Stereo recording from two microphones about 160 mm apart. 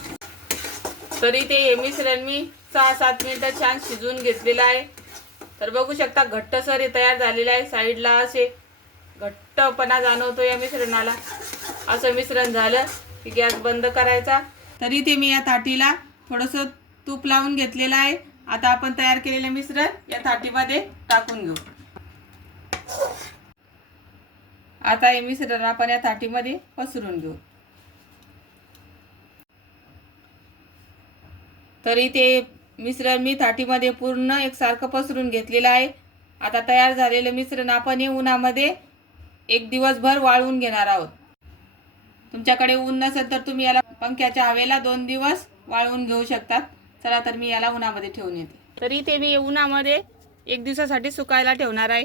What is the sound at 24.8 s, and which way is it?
A woman's voice, 55° right (ahead or behind).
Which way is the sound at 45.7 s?
60° right (ahead or behind).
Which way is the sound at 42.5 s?
55° right (ahead or behind).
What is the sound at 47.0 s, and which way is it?
A woman's voice, 70° right (ahead or behind).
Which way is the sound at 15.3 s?
65° right (ahead or behind).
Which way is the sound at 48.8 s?
90° right.